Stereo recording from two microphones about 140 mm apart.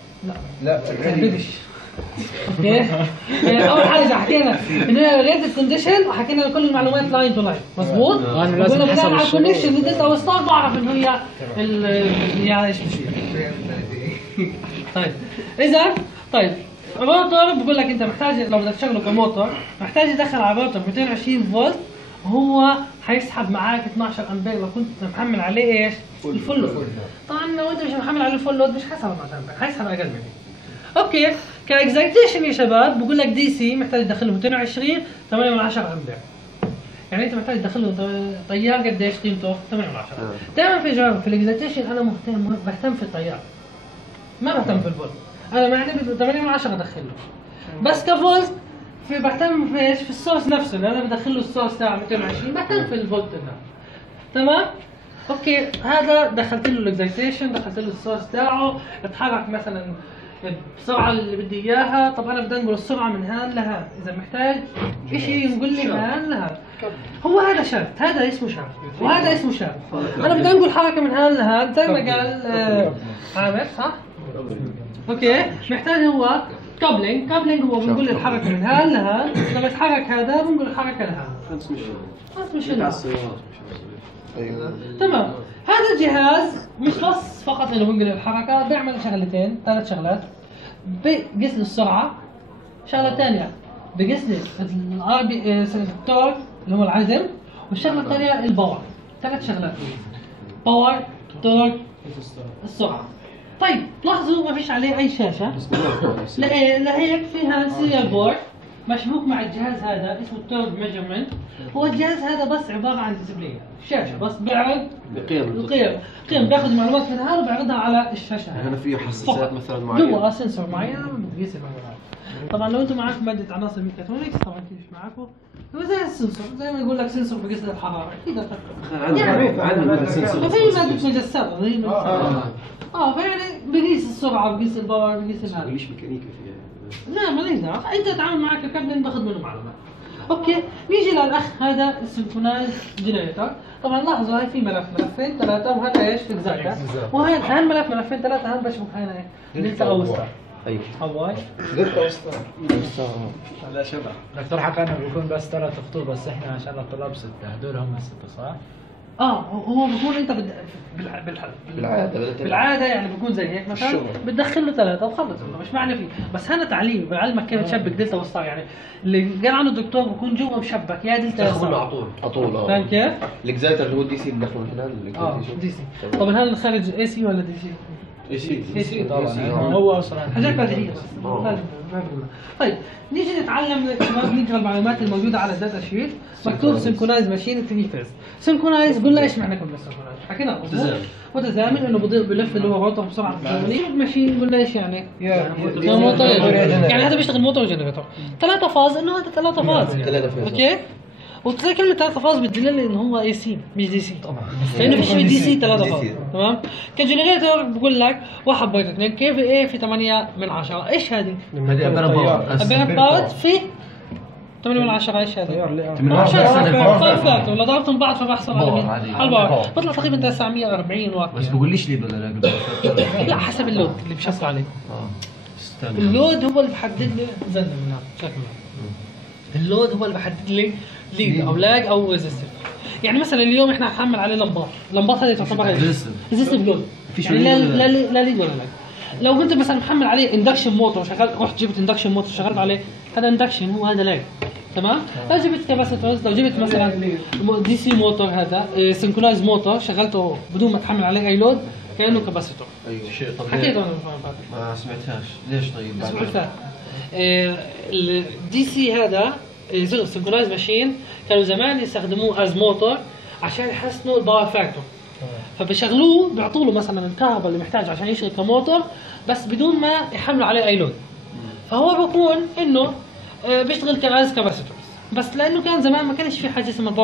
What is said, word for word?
لا لا تدريبش. اول حاجه حكينا ان هي ريليتد كونديشن وحكينا كل المعلومات لاين تو لاين مظبوط. قلنا بناء على الكونكشن اللي انت وصلت بعرف ان هي يعني ايش بصير. طيب اذا طيب الروتر بقول لك انت محتاج لو بدك تشغله كموتور محتاج يدخل على الروتر مئتين وعشرين فولت وهو حيسحب معاك اثناشر امبير لو كنت محمل عليه ايش؟ الفول لود. طبعا لو انت مش محمل عليه الفول لود مش حيسحب اثناشر امبير حيسحب اقل من هيك. اوكي كاكزايتيشن يا شباب بقول لك دي سي محتاج تدخله مئتين وعشرين ثمانية من عشرة امبير. يعني انت محتاج تدخله تيار قديش قيمته؟ ثمانية من عشرة. دائما في جواب في الاكزايتيشن انا مهتم بهتم في التيار ما بهتم في الفولت. انا ما عندي ثمانية من عشرة ادخله بس كفولت في بهتم في ايش؟ في السورس نفسه لان انا بدخل له السورس تاع مئتين وعشرين بهتم في الفولت هنا. تمام؟ اوكي هذا دخلت له الاكزايتيشن دخلت له السورس تاعه اتحرك مثلا السرعه اللي بدي اياها. طب انا بدي انقل السرعه من هان لهان اذا محتاج شيء ينقل لي هان لهان. هو هذا شافت هذا اسمه شافت وهذا اسمه شافت. انا بدي انقل حركه من هان لهان زي ما قال آه عامر صح؟ اوكي محتاج هو كابلينج. كابلينج هو بنقول الحركه من هان لهان لما يتحرك هذا بنقول الحركه لهان. ترانسميشن ايوه تمام. هذا الجهاز مش بس فقط انه بنقل الحركه بيعمل شغلتين ثلاث شغلات. بقيس لي السرعه شغله ثانيه بقيس لي الار بي التورك اللي هو العزم والشغله الثانيه الباور. ثلاث شغلات باور تورك السرعه. طيب لاحظوا ما فيش عليه اي شاشه لهيك فيها سيريال بورد مشبوك مع الجهاز هذا اسمه التورك ميجرمنت. هو الجهاز هذا بس عباره عن ديسبلاي شاشه بس بيعرض القيم القيم قيم بياخذ معلومات من هذا وبيعرضها على الشاشه. هنا في حساسات مثلا معينه جوا سنسور معين بيقيس المعلومات. طبعا لو انتم معكم ماده عناصر ميكاترونكس طبعا مش معكم هو زي السنسور زي ما يقول لك سنسور بيقيس الحراره اكيد عندنا عندنا سنسور وفي ماده مجسمه زي اه اه فيعني بيقيس السرعه بيقيس الباور بيقيس هذا مش ميكانيكا فيها. لا ماليش دعوه انت تتعامل معك كابلن باخذ منه معلومات. اوكي نيجي للاخ هذا السنكرونايز جنريتور. طبعا لاحظوا هاي في ملف ملفين ثلاثه وهذا ايش في اكزايتر وهي اهم ملف ملفين ثلاثه اهم بشبك هنا ايه دلتا او ستار. ايوه هواي دلتا او ستار لا شبه دكتور حكى انه بيكون بس ثلاث خطوط بس احنا عشان الطلاب سته هذول هم السته صح؟ اه هو بيكون انت بد... بالع... بالع... بالعاده بالعاده يعني بيكون زي هيك مثلا بتدخل له ثلاثه وخلص مش معنى فيه. بس هنا تعليم بعلمك كيف تشبك دلتا وستار. يعني اللي قال عنه الدكتور بيكون جوا مشبك يا دلتا يا ستار على طول على طول اه فاهم كيف؟ الاكزايتر اللي هو دي سي بندخله هنا الاكزايتر دي سي. طب هل الخارج اي سي ولا دي سي؟ اي سي اي سي طبعا هو اصلا حاجات بديهيه بس. طيب نيجي نتعلم شباب نقرا المعلومات الموجوده على الداتا شيت. مكتوب سينكرونايز ماشين ثري فيز. سينكرونايز قلنا ايش معنى كلمه سينكرونايز؟ حكينا متزامن متزامن انه بضيع بلف اللي هو روتر بسرعه متزامنه. ماشين قلنا ايش يعني؟ موتور يعني هذا بيشتغل موتور جنريتور. ثلاثه فاز انه هذا ثلاثه فاز اوكي. وزي كلمه ثلاثه فاز بتدل لي انه هو اي سي مش دي سي طبعا لانه فيش دي سي ثلاثه فاز تمام. كجنريتور بقول لك واحد بوينت اثنين كيف ايه في ثمانية من عشرة. ايش هذه؟ هذه ابان باور في ثمانية من عشرة. ايش هذه؟ ثمانية من عشرة ولا ضربتهم بعض فبحصل على مين؟ على الباور بطلع تقريبا تسعمية وأربعين واط. بس بقوليش ليه ولا لا لا حسب اللود اللي بشغل عليه. اه اللود هو اللي بحدد لي زن من هذا شكله اللود هو اللي بحدد لي ليد او لاج او ريزيستيف. يعني مثلا اليوم احنا هنحمل عليه لمبات اللمبات هذه تعتبر ريزيستيف لود يعني لا لا ليد ولا لاج. لو كنت مثلا محمل عليه اندكشن موتور شغال رحت جبت اندكشن موتور شغلت عليه هذا اندكشن هو هذا لاج تمام. لو جبت كاباسيتورز لو جبت مثلا دي سي موتور هذا سينكرونايز موتور شغلته بدون ما تحمل عليه اي لود كانه كاباسيتور. ايوه شيء طب حكيت انا ما سمعتهاش ليش طيب بعد الدي سي هذا سينكرونايز ماشين كانوا زمان يستخدموه از موتور عشان يحسنوا الباور فاكتور. فبيشغلوه بيعطوا له مثلا الكهرباء اللي محتاجه عشان يشتغل كموتور بس بدون ما يحملوا عليه اي لود. فهو بيكون انه بيشتغل كاز كاباسيتورز بس لانه كان زمان ما كانش في حاجه اسمها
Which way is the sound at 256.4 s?
90° left.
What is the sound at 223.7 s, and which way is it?
A woman's voice, 35° left (ahead or behind).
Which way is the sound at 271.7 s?
55° left (ahead or behind).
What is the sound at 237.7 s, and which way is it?
Speech, 65° left (ahead or behind).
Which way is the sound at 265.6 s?
65° left (ahead or behind).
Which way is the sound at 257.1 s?
75° left (ahead or behind).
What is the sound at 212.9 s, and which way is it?
A man's voice, 55° left (ahead or behind).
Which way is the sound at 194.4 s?
65° left (ahead or behind).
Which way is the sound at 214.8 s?
40° left (ahead or behind).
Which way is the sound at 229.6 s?
60° left (ahead or behind).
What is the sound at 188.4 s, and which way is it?
A woman's voice, 35° right (ahead or behind).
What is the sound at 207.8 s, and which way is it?
A woman's voice, 50° left (ahead or behind).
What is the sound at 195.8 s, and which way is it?
A man's voice, 45° left (ahead or behind).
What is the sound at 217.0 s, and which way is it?
A woman's voice, 55° left (ahead or behind).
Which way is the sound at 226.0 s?
50° left (ahead or behind).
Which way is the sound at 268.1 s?
60° left (ahead or behind).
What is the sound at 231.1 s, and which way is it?
Speech, 55° left (ahead or behind).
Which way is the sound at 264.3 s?
55° left (ahead or behind).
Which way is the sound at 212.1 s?
35° right (ahead or behind).